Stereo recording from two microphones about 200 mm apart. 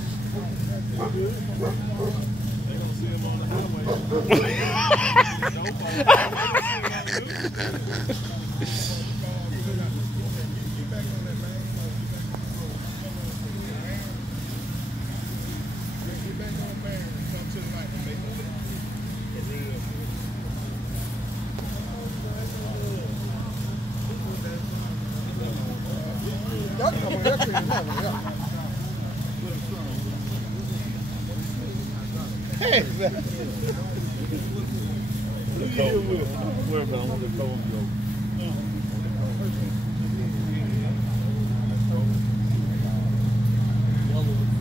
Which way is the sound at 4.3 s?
5° left (ahead or behind).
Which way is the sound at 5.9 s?
5° left (ahead or behind).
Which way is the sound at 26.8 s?
20° left (ahead or behind).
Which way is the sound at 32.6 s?
30° right (ahead or behind).